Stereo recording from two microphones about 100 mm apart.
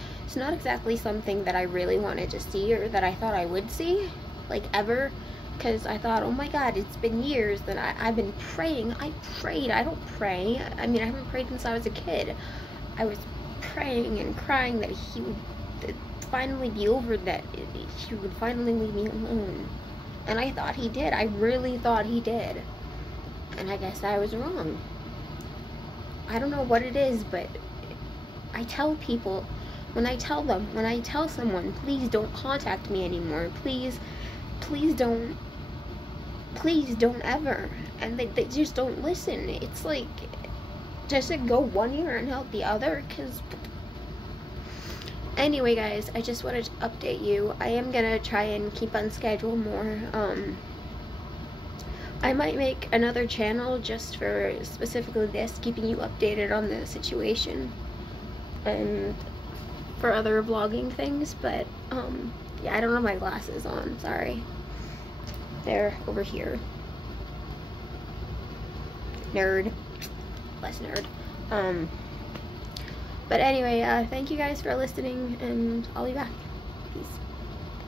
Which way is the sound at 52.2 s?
Centre (ahead or behind).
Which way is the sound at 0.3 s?
5° right (ahead or behind).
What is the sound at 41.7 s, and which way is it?
A woman's voice, 20° left (ahead or behind).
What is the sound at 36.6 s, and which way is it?
A woman's voice, centre (ahead or behind).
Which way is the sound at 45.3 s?
Centre (ahead or behind).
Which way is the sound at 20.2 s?
5° left (ahead or behind).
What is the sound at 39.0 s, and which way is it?
A woman's voice, centre (ahead or behind).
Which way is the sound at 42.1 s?
Centre (ahead or behind).